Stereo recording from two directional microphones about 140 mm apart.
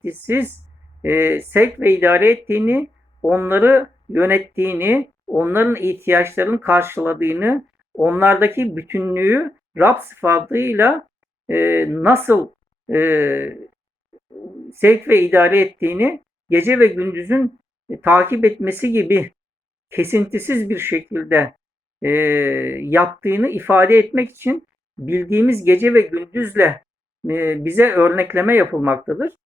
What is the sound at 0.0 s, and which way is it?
Speech, 15° right (ahead or behind).